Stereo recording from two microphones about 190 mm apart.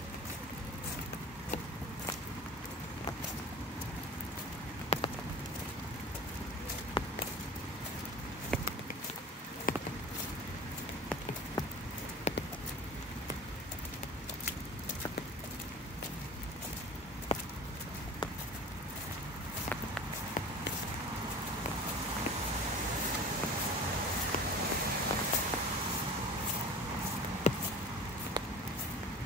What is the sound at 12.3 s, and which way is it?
Clip-clop, 35° left (ahead or behind).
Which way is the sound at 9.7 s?
45° left (ahead or behind).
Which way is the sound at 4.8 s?
30° left (ahead or behind).